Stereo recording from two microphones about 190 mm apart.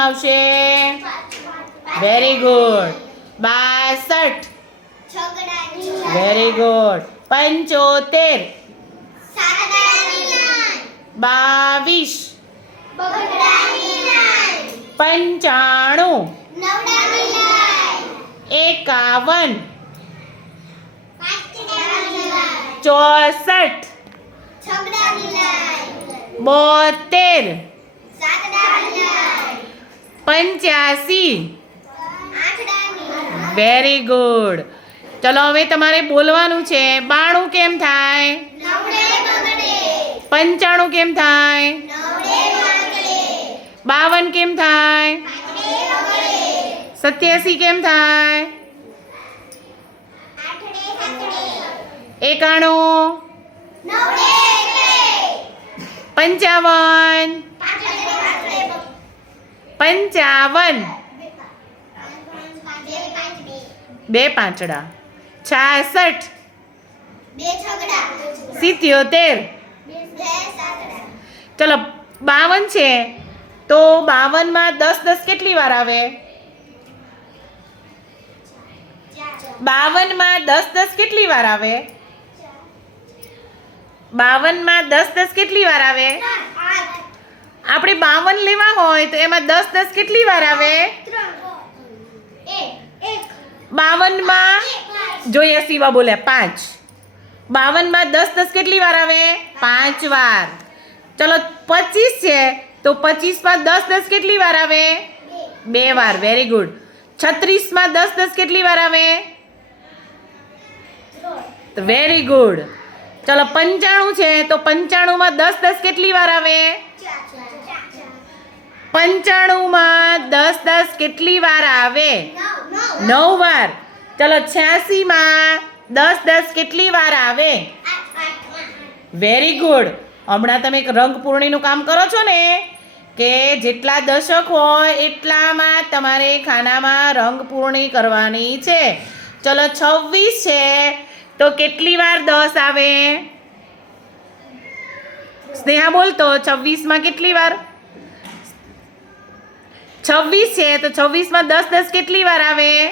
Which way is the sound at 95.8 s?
15° right (ahead or behind).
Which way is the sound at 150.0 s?
20° right (ahead or behind).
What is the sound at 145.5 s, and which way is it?
A woman's voice, 15° right (ahead or behind).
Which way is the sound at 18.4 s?
25° left (ahead or behind).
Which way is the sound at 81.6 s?
25° left (ahead or behind).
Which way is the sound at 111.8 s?
20° right (ahead or behind).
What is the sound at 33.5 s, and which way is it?
A woman's voice, centre (ahead or behind).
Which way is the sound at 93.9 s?
20° right (ahead or behind).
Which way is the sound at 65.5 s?
Centre (ahead or behind).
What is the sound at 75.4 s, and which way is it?
A woman's voice, 20° left (ahead or behind).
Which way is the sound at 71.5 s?
Centre (ahead or behind).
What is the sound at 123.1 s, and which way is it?
Speech, 20° right (ahead or behind).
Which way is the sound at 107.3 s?
20° right (ahead or behind).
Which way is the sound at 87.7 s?
15° right (ahead or behind).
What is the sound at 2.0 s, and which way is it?
A woman's voice, 20° left (ahead or behind).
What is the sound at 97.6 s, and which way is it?
A woman's voice, 20° right (ahead or behind).